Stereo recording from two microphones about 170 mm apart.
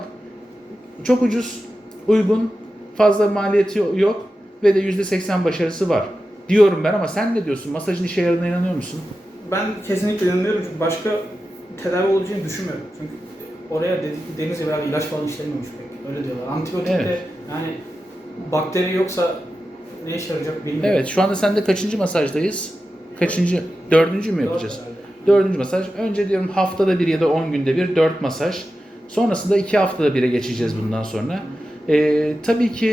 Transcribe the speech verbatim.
Çok ucuz, uygun, fazla maliyeti yok ve de yüzde seksen başarısı var diyorum ben, ama sen ne diyorsun? Masajın işe yaradığına inanıyor musun? Ben kesinlikle inanıyorum çünkü başka tedavi olacağını düşünmüyorum. Çünkü oraya dediğiniz gibi abi ilaç falan işlemiyormuş pek. Öyle diyorlar. Antibiyotikte evet. Yani bakteri yoksa ne işe yarayacak bilmiyorum. Evet, şu anda sende kaçıncı masajdayız? Kaçıncı? Dördüncü mü yapacağız? Dört Dördüncü masaj. Önce diyorum haftada bir ya da on günde bir dört masaj. Sonrasında iki haftada bire geçeceğiz bundan sonra. Ee, tabii ki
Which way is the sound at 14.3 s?
15° left (ahead or behind).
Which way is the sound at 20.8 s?
5° left (ahead or behind).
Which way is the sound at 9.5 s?
15° left (ahead or behind).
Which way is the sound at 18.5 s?
15° left (ahead or behind).